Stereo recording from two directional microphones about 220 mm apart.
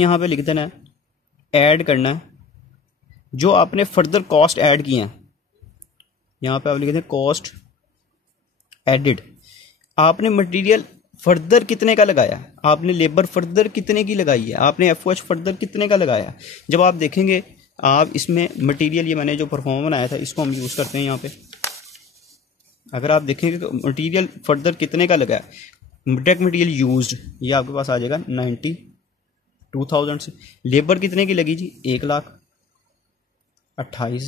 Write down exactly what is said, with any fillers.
यहाँ पे लिख देना है, ऐड करना है जो आपने फर्दर कॉस्ट ऐड किए हैं। यहाँ पे आप लिख दें कॉस्ट एडिड। आपने मटेरियल फर्दर कितने का लगाया, आपने लेबर फर्दर कितने की लगाई है, आपने एफ ओ एच फर्दर कितने का लगाया। जब आप देखेंगे आप इसमें मटेरियल, ये मैंने जो परफॉर्मा बनाया था इसको हम यूज़ करते हैं यहाँ पे। अगर आप देखेंगे तो मटेरियल फर्दर कितने का लगाया, डायरेक्ट मटेरियल यूज्ड ये आपके पास आ जाएगा नाइन्टी टू थाउजेंड से। लेबर कितने की लगी जी, एक लाख अट्ठाईस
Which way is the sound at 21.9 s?
Centre (ahead or behind).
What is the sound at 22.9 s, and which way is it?
Speech, 25° left (ahead or behind).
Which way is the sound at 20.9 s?
30° left (ahead or behind).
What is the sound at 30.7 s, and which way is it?
Speech, 35° left (ahead or behind).